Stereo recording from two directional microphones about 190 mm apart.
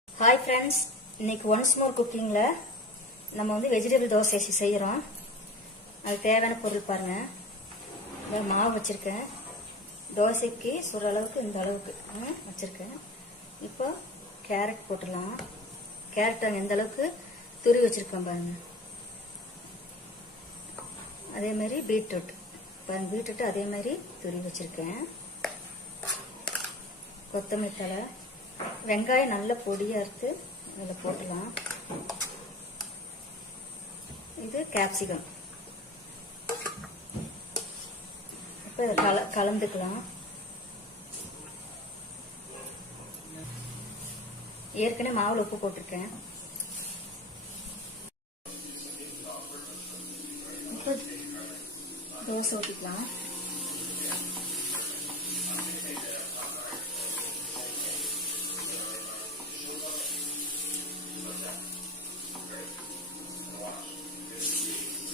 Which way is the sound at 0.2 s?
40° left (ahead or behind).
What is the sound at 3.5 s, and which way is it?
A woman's voice, 40° left (ahead or behind).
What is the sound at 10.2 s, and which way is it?
A woman's voice, 40° left (ahead or behind).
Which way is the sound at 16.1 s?
40° left (ahead or behind).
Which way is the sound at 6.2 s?
35° left (ahead or behind).